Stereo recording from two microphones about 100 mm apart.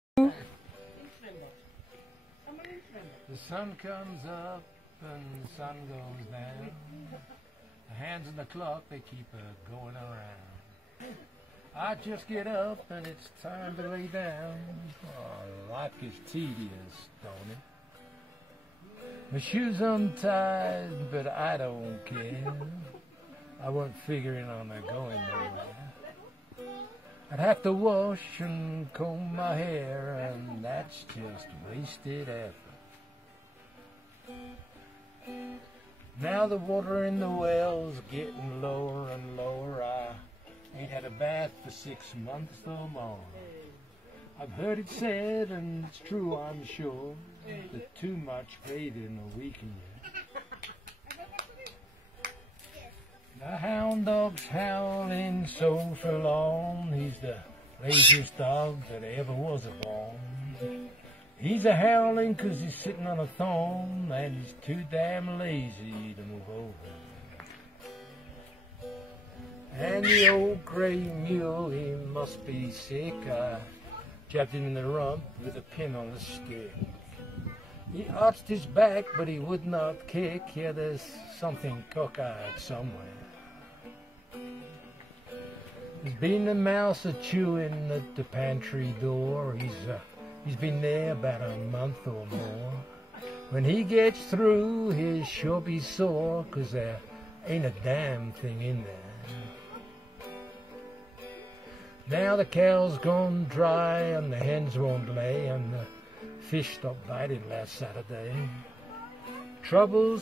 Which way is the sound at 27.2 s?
15° right (ahead or behind).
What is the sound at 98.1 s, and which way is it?
Speech, 15° right (ahead or behind).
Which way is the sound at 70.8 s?
Centre (ahead or behind).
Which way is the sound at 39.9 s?
20° left (ahead or behind).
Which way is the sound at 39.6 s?
30° left (ahead or behind).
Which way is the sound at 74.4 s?
Centre (ahead or behind).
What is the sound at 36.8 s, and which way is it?
Speech, centre (ahead or behind).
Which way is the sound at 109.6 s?
5° right (ahead or behind).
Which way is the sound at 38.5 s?
15° left (ahead or behind).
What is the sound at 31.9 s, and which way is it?
Music, 15° right (ahead or behind).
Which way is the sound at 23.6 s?
10° right (ahead or behind).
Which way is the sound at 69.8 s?
Centre (ahead or behind).